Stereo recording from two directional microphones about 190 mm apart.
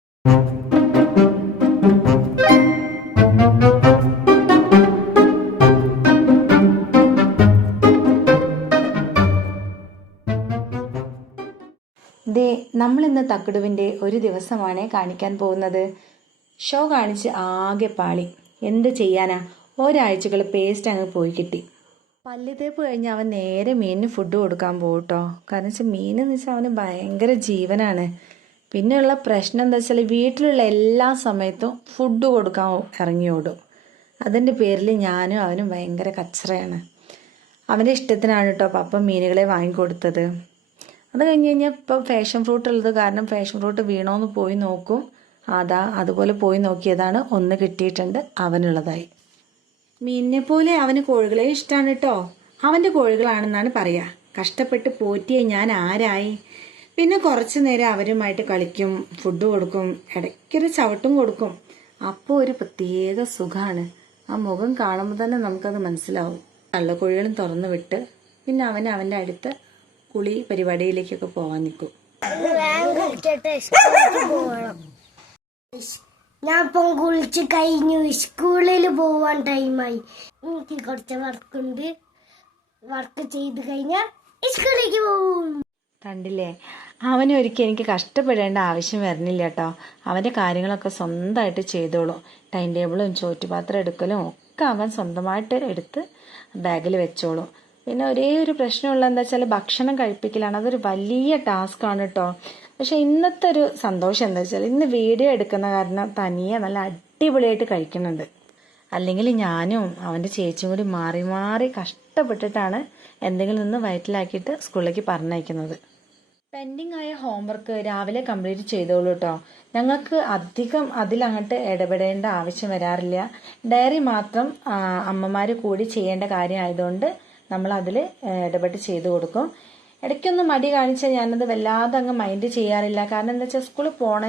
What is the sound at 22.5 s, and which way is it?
A woman's voice, 35° right (ahead or behind).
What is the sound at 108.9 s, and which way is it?
A woman's voice, 5° right (ahead or behind).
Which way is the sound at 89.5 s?
Centre (ahead or behind).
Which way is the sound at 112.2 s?
10° left (ahead or behind).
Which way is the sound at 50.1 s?
30° right (ahead or behind).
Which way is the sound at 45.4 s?
40° right (ahead or behind).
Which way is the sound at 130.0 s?
10° left (ahead or behind).